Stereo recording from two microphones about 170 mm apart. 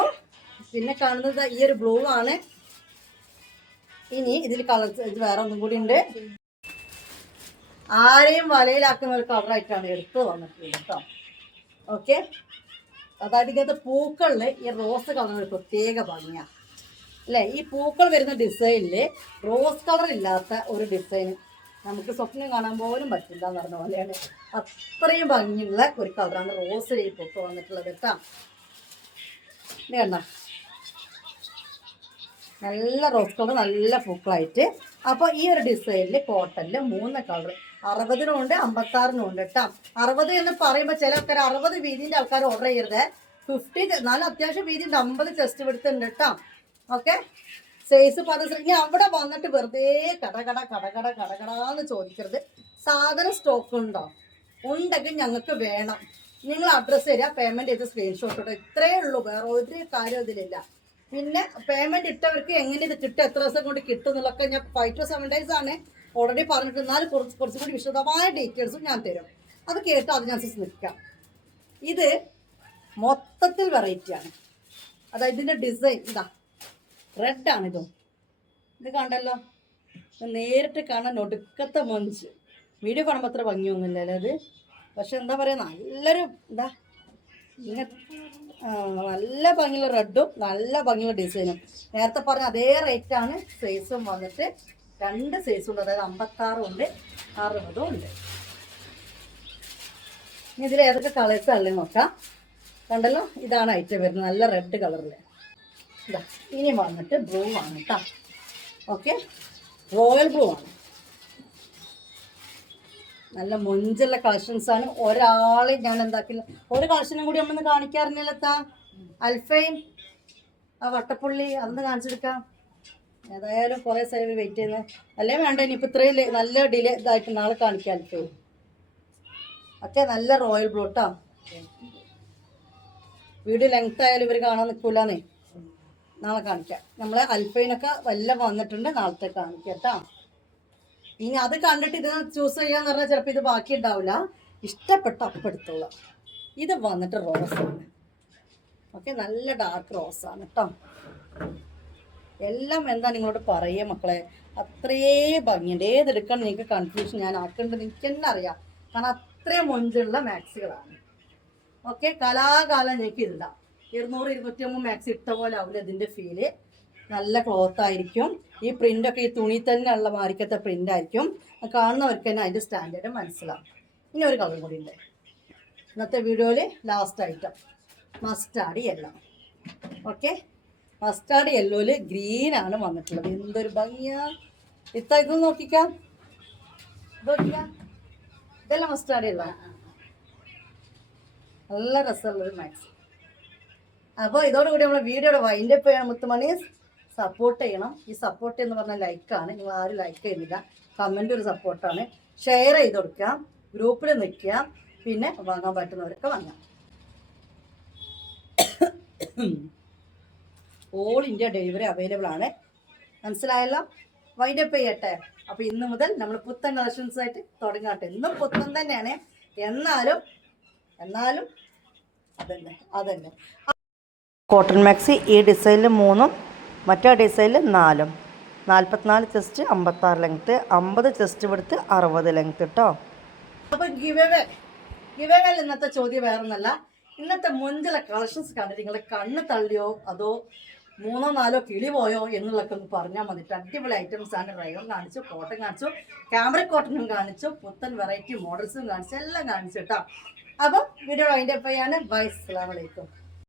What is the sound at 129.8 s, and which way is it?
Speech, 20° left (ahead or behind).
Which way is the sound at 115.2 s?
25° left (ahead or behind).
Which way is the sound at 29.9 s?
30° left (ahead or behind).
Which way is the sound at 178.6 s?
25° left (ahead or behind).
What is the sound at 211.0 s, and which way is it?
Speech, 30° left (ahead or behind).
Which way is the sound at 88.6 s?
40° left (ahead or behind).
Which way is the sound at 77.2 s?
35° left (ahead or behind).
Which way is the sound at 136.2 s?
30° left (ahead or behind).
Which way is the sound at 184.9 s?
30° left (ahead or behind).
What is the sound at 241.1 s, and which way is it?
Speech, 20° left (ahead or behind).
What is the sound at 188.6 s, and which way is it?
A woman's voice, 25° left (ahead or behind).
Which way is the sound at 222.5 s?
25° left (ahead or behind).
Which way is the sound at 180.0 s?
25° left (ahead or behind).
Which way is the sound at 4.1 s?
20° left (ahead or behind).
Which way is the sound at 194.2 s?
25° left (ahead or behind).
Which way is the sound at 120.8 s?
15° left (ahead or behind).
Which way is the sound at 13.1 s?
25° left (ahead or behind).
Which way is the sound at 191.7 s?
25° left (ahead or behind).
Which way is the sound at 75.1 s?
20° left (ahead or behind).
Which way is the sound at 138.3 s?
25° left (ahead or behind).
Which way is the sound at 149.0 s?
30° left (ahead or behind).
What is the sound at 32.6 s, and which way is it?
Speech, 25° left (ahead or behind).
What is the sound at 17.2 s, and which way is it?
Speech, 25° left (ahead or behind).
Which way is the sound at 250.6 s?
20° left (ahead or behind).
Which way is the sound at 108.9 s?
40° left (ahead or behind).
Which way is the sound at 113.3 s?
30° left (ahead or behind).